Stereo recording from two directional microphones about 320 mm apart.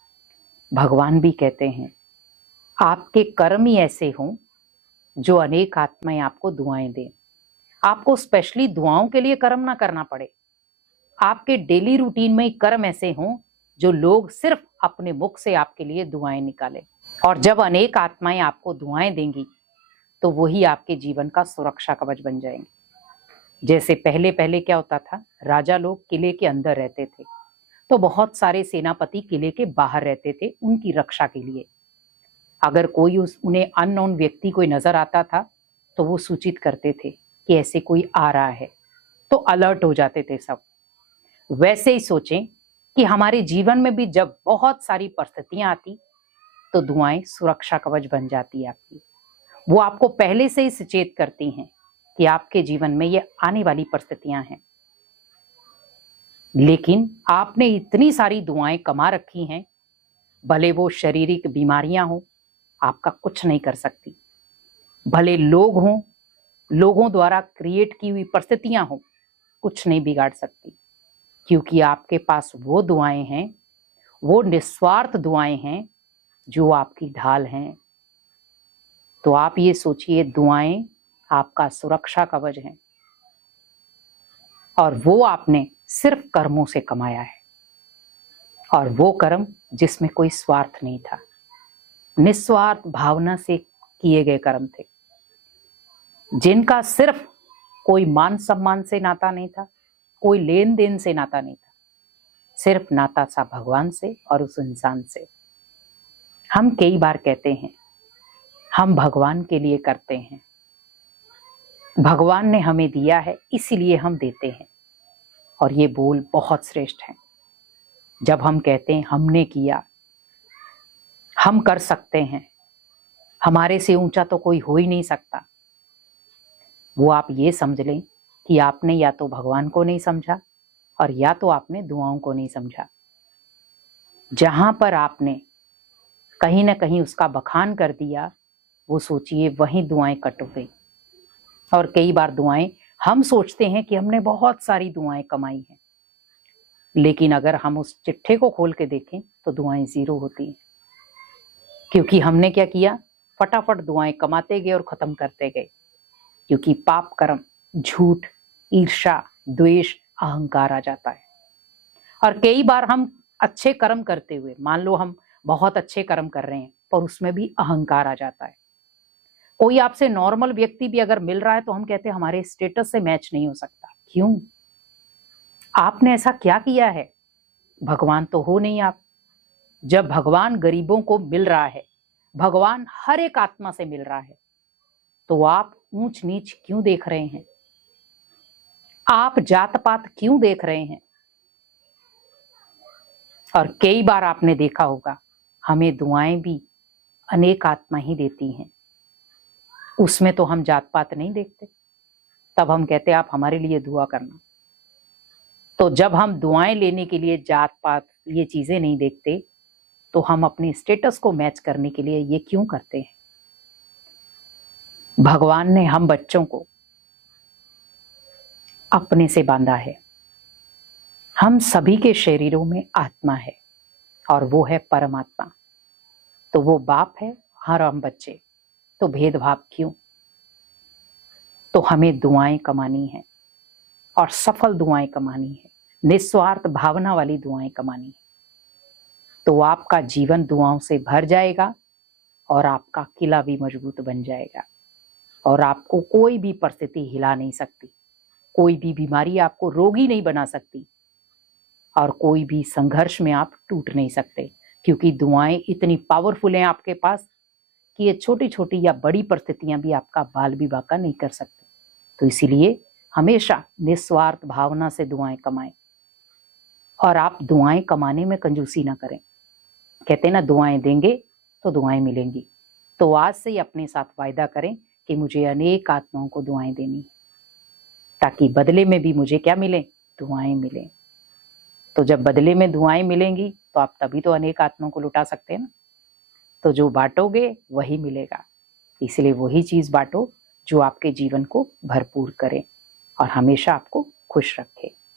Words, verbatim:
भगवान भी कहते हैं आपके कर्म ही ऐसे हों जो अनेक आत्माएं आपको दुआएं दें। आपको स्पेशली दुआओं के लिए कर्म ना करना पड़े। आपके डेली रूटीन में कर्म ऐसे हों जो लोग सिर्फ अपने मुख से आपके लिए दुआएं निकालें। और जब अनेक आत्माएं आपको दुआएं देंगी तो वही आपके जीवन का सुरक्षा कवच बन जाएंगे। जैसे पहले पहले क्या होता था, राजा लोग किले के अंदर रहते थे तो बहुत सारे सेनापति किले के बाहर रहते थे उनकी रक्षा के लिए। अगर कोई उस उन्हें अननोन व्यक्ति कोई नजर आता था तो वो सूचित करते थे कि ऐसे कोई आ रहा है, तो अलर्ट हो जाते थे सब। वैसे ही सोचें कि हमारे जीवन में भी जब बहुत सारी परिस्थितियां आती तो दुआएं सुरक्षा कवच बन जाती है आपकी। वो आपको पहले से ही सचेत करती हैं कि आपके जीवन में ये आने वाली परिस्थितियां हैं, लेकिन आपने इतनी सारी दुआएं कमा रखी हैं, भले वो शारीरिक बीमारियां हो, आपका कुछ नहीं कर सकती। भले लोग हों, लोगों द्वारा क्रिएट की हुई परिस्थितियां हो, कुछ नहीं बिगाड़ सकती, क्योंकि आपके पास वो दुआएं हैं, वो निस्वार्थ दुआएं हैं जो आपकी ढाल हैं। तो आप ये सोचिए, दुआएं आपका सुरक्षा कवच हैं और वो आपने सिर्फ कर्मों से कमाया है, और वो कर्म जिसमें कोई स्वार्थ नहीं था, निस्वार्थ भावना से किए गए कर्म थे, जिनका सिर्फ कोई मान सम्मान से नाता नहीं था, कोई लेन देन से नाता नहीं था, सिर्फ नाता था भगवान से और उस इंसान से। हम कई बार कहते हैं हम भगवान के लिए करते हैं, भगवान ने हमें दिया है इसीलिए हम देते हैं, और ये बोल बहुत श्रेष्ठ हैं। जब हम कहते हैं हमने किया, हम कर सकते हैं, हमारे से ऊंचा तो कोई हो ही नहीं सकता, वो आप ये समझ लें कि आपने या तो भगवान को नहीं समझा और या तो आपने दुआओं को नहीं समझा। जहां पर आपने कहीं ना कहीं उसका बखान कर दिया, वो सोचिए वहीं दुआएं कट गई। और कई बार दुआएं हम सोचते हैं कि हमने बहुत सारी दुआएं कमाई हैं, लेकिन अगर हम उस चिट्ठे को खोल के देखें तो दुआएं जीरो होती हैं, क्योंकि हमने क्या किया, फटाफट दुआएं कमाते गए और खत्म करते गए। क्योंकि पाप कर्म, झूठ, ईर्ष्या, द्वेष, अहंकार आ जाता है। और कई बार हम अच्छे कर्म करते हुए, मान लो हम बहुत अच्छे कर्म कर रहे हैं, पर उसमें भी अहंकार आ जाता है। कोई आपसे नॉर्मल व्यक्ति भी अगर मिल रहा है तो हम कहते हैं हमारे स्टेटस से मैच नहीं हो सकता। क्यों? आपने ऐसा क्या किया है? भगवान तो हो नहीं आप। जब भगवान गरीबों को मिल रहा है, भगवान हर एक आत्मा से मिल रहा है, तो आप ऊंच नीच क्यों देख रहे हैं? आप जात पात क्यों देख रहे हैं? और कई बार आपने देखा होगा, हमें दुआएं भी अनेक आत्मा ही देती हैं, उसमें तो हम जात पात नहीं देखते। तब हम कहते हैं आप हमारे लिए दुआ करना। तो जब हम दुआएं लेने के लिए जात पात ये चीजें नहीं देखते, तो हम अपने स्टेटस को मैच करने के लिए ये क्यों करते हैं? भगवान ने हम बच्चों को अपने से बांधा है। हम सभी के शरीरों में आत्मा है और वो है परमात्मा। तो वो बाप है और हम बच्चे, तो भेदभाव क्यों? तो हमें दुआएं कमानी है और सफल दुआएं कमानी है, निस्वार्थ भावना वाली दुआएं कमानी है। तो आपका जीवन दुआओं से भर जाएगा और आपका किला भी मजबूत बन जाएगा और आपको कोई भी परिस्थिति हिला नहीं सकती, कोई भी बीमारी आपको रोगी नहीं बना सकती और कोई भी संघर्ष में आप टूट नहीं सकते, क्योंकि दुआएं इतनी पावरफुल हैं आपके पास कि ये छोटी छोटी या बड़ी परिस्थितियां भी आपका बाल भी बाका नहीं कर सकते। तो इसीलिए हमेशा निस्वार्थ भावना से दुआएं कमाएं और आप दुआएं कमाने में कंजूसी ना करें। कहते हैं ना, दुआएं देंगे तो दुआएं मिलेंगी। तो आज से ही अपने साथ वायदा करें कि मुझे अनेक आत्माओं को दुआएं देनी है, ताकि बदले में भी मुझे क्या मिले? दुआएं मिले। तो जब बदले में दुआएं मिलेंगी तो आप तभी तो अनेक आत्माओं को लुटा सकते हैं ना। तो जो बांटोगे वही मिलेगा, इसलिए वही चीज बांटो जो आपके जीवन को भरपूर करे और हमेशा आपको खुश रखे।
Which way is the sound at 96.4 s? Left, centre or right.
Centre.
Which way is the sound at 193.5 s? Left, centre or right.
Centre.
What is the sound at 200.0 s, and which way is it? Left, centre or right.
A woman's voice, centre.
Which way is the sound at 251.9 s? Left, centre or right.
Centre.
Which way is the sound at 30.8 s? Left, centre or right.
Centre.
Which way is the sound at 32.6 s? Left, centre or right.
Centre.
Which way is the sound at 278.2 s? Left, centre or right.
Centre.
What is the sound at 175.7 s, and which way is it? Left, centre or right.
A woman's voice, centre.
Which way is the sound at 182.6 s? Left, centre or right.
Centre.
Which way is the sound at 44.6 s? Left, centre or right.
Centre.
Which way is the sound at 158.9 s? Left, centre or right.
Centre.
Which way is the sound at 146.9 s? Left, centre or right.
Centre.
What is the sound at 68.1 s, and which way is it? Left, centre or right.
Speech, centre.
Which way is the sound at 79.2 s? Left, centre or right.
Centre.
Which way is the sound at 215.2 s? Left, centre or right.
Centre.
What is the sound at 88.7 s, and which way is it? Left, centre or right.
Speech, centre.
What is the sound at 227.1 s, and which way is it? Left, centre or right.
Speech, centre.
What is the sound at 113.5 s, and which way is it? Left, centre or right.
Speech, centre.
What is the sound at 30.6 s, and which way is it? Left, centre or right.
Speech, right.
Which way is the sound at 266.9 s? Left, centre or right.
Centre.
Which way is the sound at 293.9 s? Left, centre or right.
Centre.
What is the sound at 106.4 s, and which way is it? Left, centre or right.
Speech, centre.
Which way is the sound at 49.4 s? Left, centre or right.
Centre.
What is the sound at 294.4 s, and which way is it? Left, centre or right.
Speech, centre.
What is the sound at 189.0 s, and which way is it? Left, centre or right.
A woman's voice, centre.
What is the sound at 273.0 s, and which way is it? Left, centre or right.
A woman's voice, centre.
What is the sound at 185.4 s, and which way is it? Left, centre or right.
A woman's voice, centre.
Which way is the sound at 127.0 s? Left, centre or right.
Centre.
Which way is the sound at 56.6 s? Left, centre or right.
Centre.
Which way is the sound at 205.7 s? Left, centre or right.
Centre.